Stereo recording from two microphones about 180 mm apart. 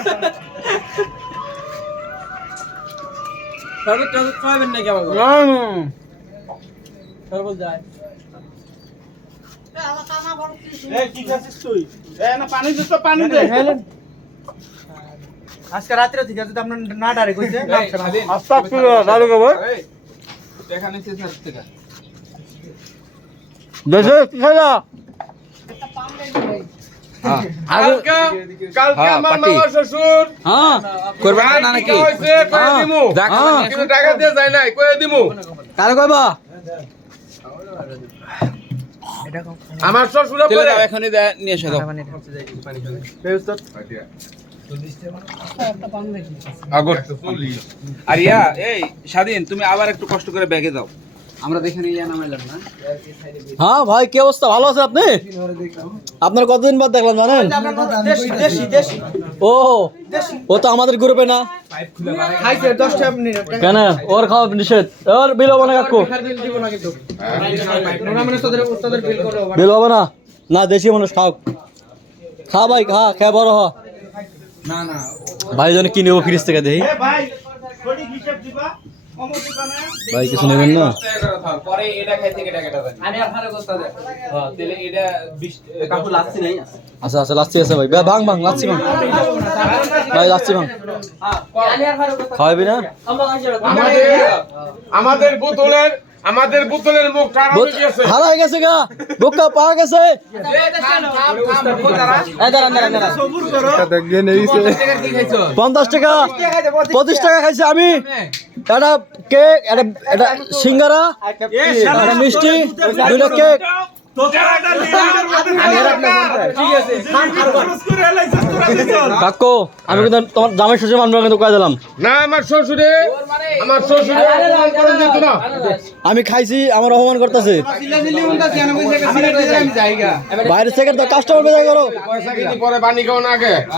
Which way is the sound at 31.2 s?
25° right (ahead or behind).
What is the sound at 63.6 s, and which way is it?
A man's voice, 25° right (ahead or behind).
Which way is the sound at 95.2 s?
15° right (ahead or behind).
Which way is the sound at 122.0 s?
Centre (ahead or behind).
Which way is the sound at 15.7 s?
5° left (ahead or behind).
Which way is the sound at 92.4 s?
40° right (ahead or behind).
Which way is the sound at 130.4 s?
45° right (ahead or behind).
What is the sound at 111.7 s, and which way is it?
A man's voice, 25° right (ahead or behind).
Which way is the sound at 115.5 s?
15° right (ahead or behind).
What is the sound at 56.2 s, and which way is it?
A man's voice, 40° right (ahead or behind).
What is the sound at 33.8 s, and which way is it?
Speech, 20° right (ahead or behind).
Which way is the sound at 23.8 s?
15° right (ahead or behind).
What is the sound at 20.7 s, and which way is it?
Speech, 35° left (ahead or behind).